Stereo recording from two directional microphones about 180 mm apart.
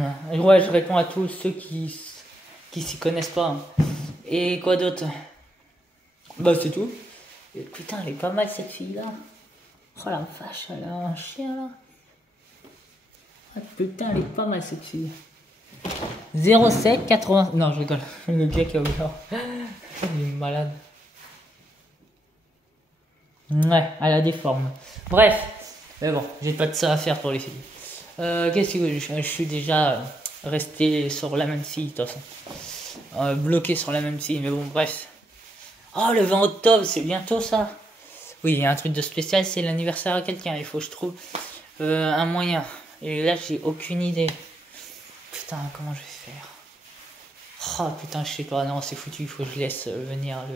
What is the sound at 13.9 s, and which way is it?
Speech, 45° left (ahead or behind).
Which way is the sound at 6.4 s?
10° left (ahead or behind).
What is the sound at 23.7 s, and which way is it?
Speech, 25° right (ahead or behind).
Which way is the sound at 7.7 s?
5° left (ahead or behind).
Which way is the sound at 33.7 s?
10° left (ahead or behind).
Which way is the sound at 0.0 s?
5° left (ahead or behind).